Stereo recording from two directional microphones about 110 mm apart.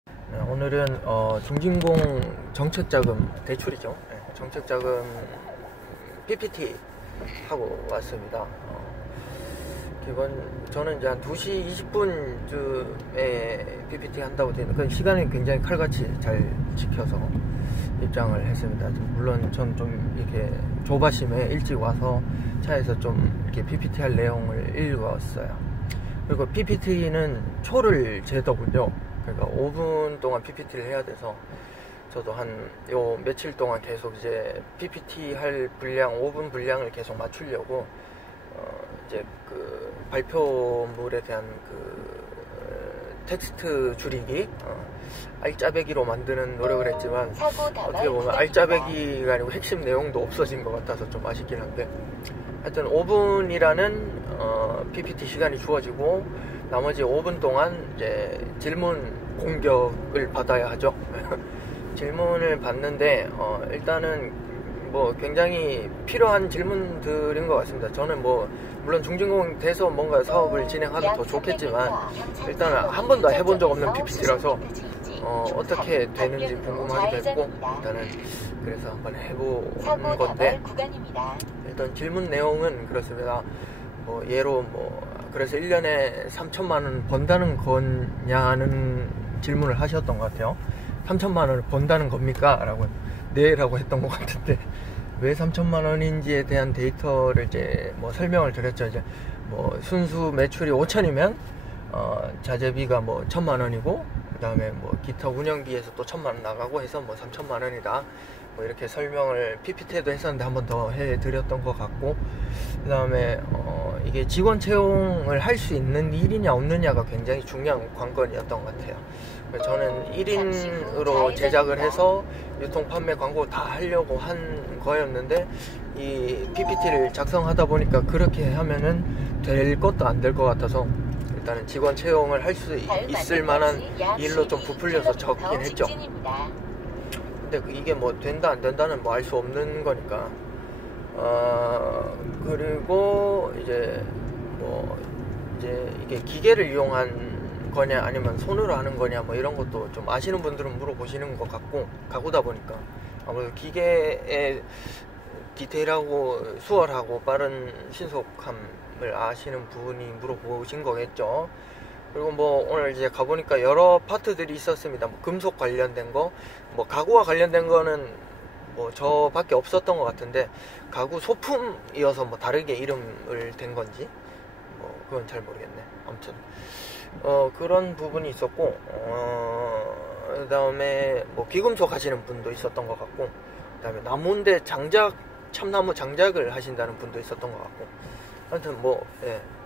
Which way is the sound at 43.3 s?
15° left (ahead or behind).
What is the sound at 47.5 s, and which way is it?
Speech, 15° left (ahead or behind).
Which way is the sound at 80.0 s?
20° left (ahead or behind).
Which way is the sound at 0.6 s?
15° left (ahead or behind).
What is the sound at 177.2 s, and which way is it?
Speech, 15° left (ahead or behind).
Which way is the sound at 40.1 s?
15° left (ahead or behind).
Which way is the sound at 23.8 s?
15° left (ahead or behind).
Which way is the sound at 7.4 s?
10° left (ahead or behind).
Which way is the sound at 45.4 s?
15° left (ahead or behind).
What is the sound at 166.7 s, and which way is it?
Speech, centre (ahead or behind).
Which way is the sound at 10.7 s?
20° left (ahead or behind).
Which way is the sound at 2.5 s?
15° left (ahead or behind).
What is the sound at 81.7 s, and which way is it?
Speech, 15° left (ahead or behind).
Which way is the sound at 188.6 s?
15° left (ahead or behind).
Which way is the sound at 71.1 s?
15° left (ahead or behind).